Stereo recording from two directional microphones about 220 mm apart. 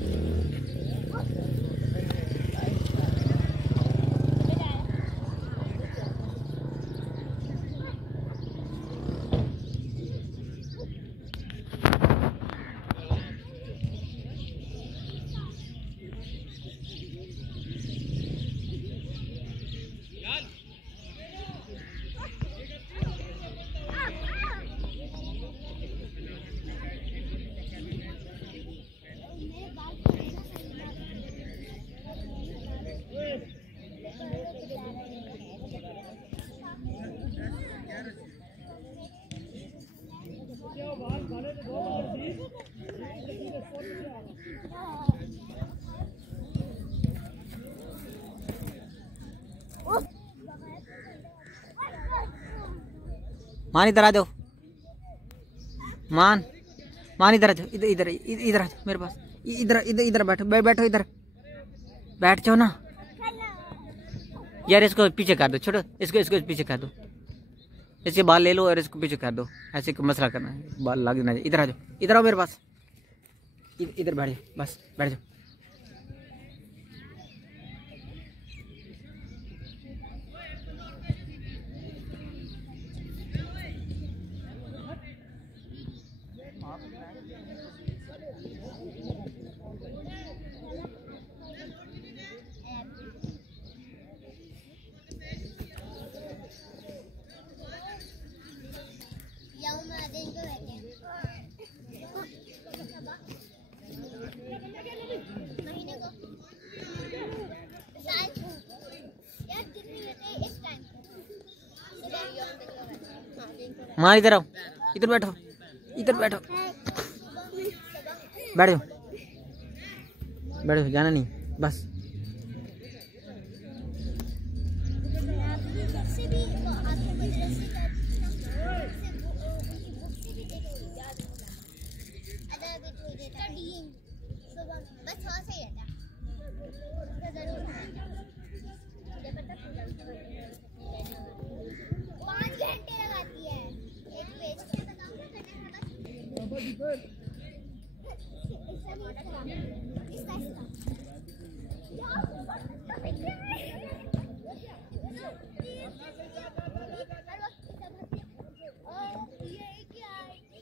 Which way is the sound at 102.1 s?
45° right (ahead or behind).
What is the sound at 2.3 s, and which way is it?
Horse, 35° left (ahead or behind).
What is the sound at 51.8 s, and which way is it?
Children playing, 30° right (ahead or behind).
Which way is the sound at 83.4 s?
60° right (ahead or behind).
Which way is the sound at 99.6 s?
40° left (ahead or behind).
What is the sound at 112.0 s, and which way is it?
Children playing, 40° left (ahead or behind).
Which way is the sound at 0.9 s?
Centre (ahead or behind).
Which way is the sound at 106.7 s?
45° right (ahead or behind).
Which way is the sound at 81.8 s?
15° right (ahead or behind).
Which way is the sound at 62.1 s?
10° right (ahead or behind).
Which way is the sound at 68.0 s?
10° right (ahead or behind).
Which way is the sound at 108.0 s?
45° left (ahead or behind).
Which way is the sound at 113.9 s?
5° right (ahead or behind).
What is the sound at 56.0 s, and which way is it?
Speech, centre (ahead or behind).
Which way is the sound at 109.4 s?
50° left (ahead or behind).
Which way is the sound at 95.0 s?
55° right (ahead or behind).